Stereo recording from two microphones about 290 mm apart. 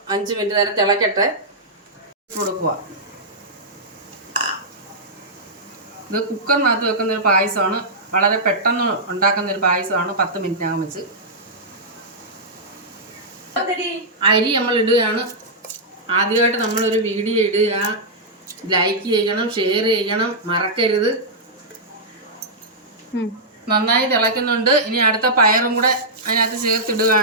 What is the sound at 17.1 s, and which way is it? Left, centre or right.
Speech, right.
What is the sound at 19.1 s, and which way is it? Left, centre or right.
Speech, centre.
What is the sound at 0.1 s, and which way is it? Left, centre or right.
Speech, centre.